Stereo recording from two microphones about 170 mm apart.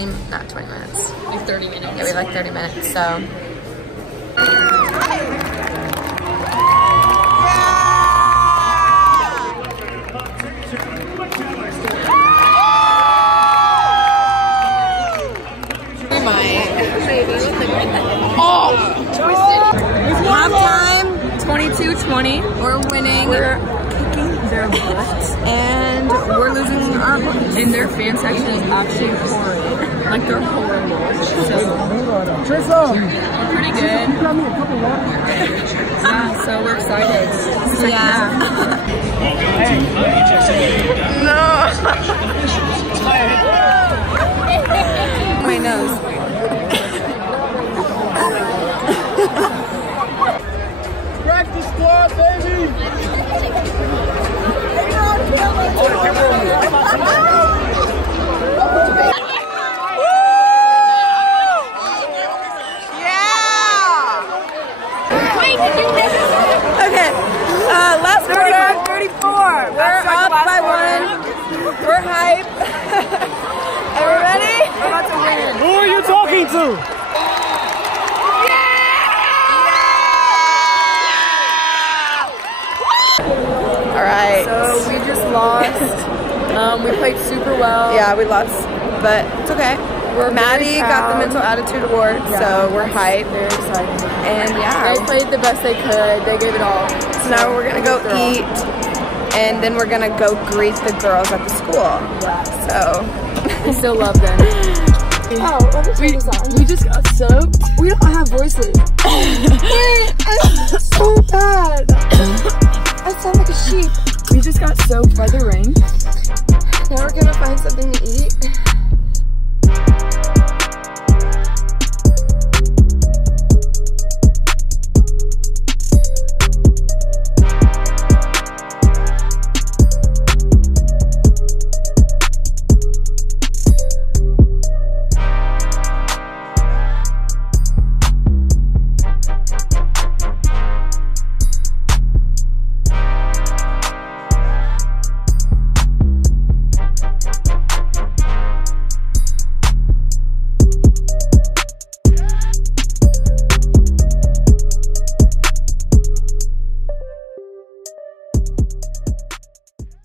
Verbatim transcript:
Not twenty minutes. Like thirty minutes. Yeah, we have like thirty minutes, so. Oh! Halftime, twenty-two twenty. We're winning. We're kicking their butts. And we're losing our butts. And their fan section is actually horrid. Like they're horrible. So, we're pretty good. Yeah, so we're excited. Yeah. No. My nose. Practice squad, baby! Okay, uh, last quarter, thirty-four. We're up by one. We're hype. Are we ready? We're about to win. Who are you talking to? All right. So we just lost. Um, we played super well. Yeah, we lost, but it's okay. We're Maddie got the mental attitude award, yeah, so we're hyped. Very excited. And yeah, they played the best they could. They gave it all. So, so now we're gonna go eat, and then we're gonna go greet the girls at the school. Yeah. So we still love them. Oh, let me turn this on. We just got soaked. We don't have voices. It's so bad. I sound like a sheep. We just got soaked by the rain. Now we're gonna find something to eat.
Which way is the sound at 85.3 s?
20° right (ahead or behind).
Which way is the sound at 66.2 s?
5° left (ahead or behind).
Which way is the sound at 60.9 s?
30° left (ahead or behind).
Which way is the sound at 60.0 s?
10° left (ahead or behind).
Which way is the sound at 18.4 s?
5° left (ahead or behind).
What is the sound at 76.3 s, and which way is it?
Run, 45° right (ahead or behind).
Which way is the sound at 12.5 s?
Centre (ahead or behind).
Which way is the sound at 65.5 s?
10° left (ahead or behind).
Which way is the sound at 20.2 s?
35° right (ahead or behind).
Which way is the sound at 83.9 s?
Centre (ahead or behind).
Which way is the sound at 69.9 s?
5° left (ahead or behind).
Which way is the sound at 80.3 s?
Centre (ahead or behind).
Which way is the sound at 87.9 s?
5° left (ahead or behind).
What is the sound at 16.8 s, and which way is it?
Chatter, 60° left (ahead or behind).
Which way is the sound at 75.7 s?
70° right (ahead or behind).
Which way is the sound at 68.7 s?
15° right (ahead or behind).